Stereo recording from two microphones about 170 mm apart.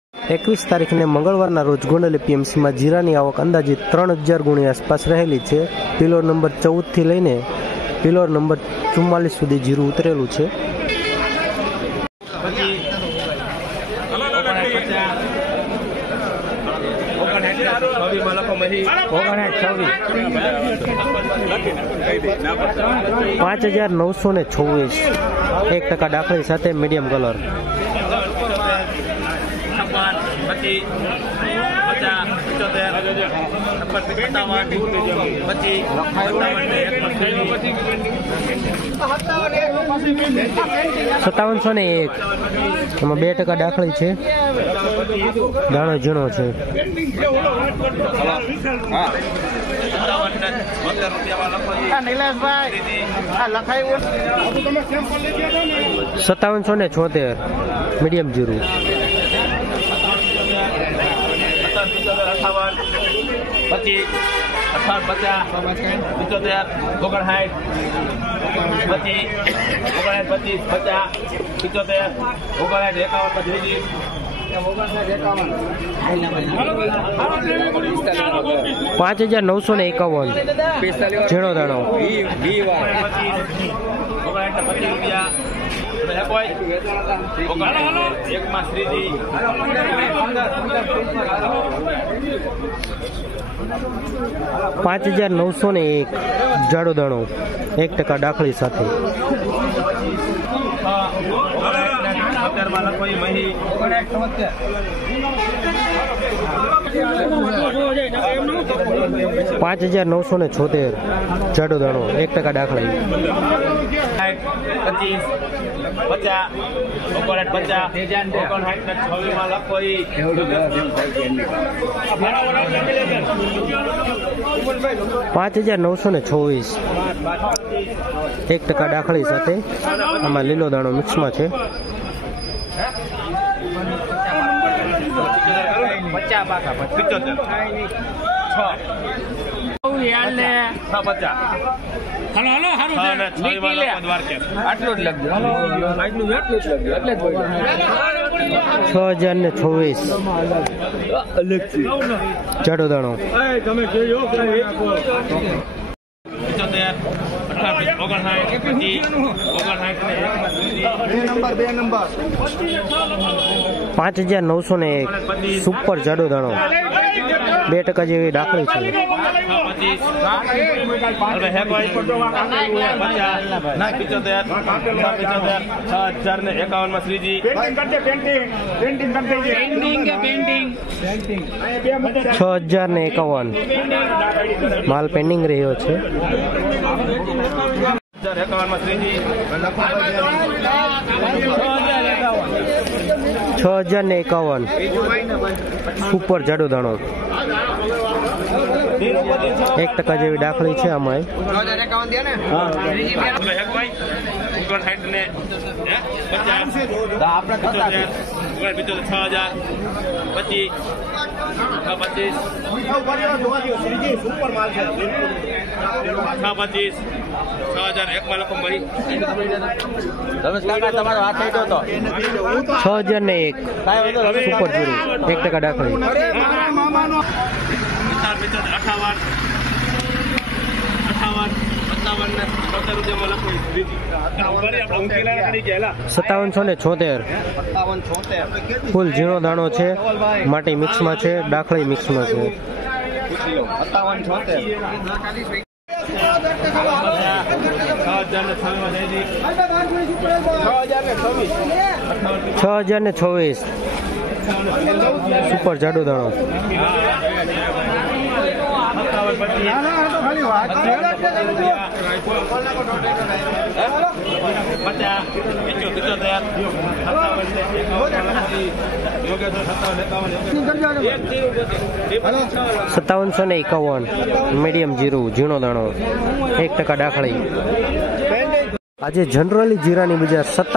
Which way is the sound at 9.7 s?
Centre (ahead or behind).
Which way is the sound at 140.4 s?
25° right (ahead or behind).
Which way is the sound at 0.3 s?
5° left (ahead or behind).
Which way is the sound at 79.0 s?
Centre (ahead or behind).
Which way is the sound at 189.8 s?
25° right (ahead or behind).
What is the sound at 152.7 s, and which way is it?
A man's voice, 15° right (ahead or behind).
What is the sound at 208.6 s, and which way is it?
Speech, centre (ahead or behind).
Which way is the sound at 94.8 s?
10° right (ahead or behind).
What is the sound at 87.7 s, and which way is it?
A man's voice, 50° right (ahead or behind).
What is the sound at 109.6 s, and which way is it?
A man's voice, 10° right (ahead or behind).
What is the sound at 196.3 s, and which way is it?
Speech, 15° right (ahead or behind).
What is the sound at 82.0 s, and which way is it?
A man's voice, 90° right.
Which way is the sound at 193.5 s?
15° right (ahead or behind).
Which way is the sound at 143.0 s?
Centre (ahead or behind).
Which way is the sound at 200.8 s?
15° right (ahead or behind).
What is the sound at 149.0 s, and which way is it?
A man's voice, 10° right (ahead or behind).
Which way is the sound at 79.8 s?
15° right (ahead or behind).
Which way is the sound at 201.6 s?
20° right (ahead or behind).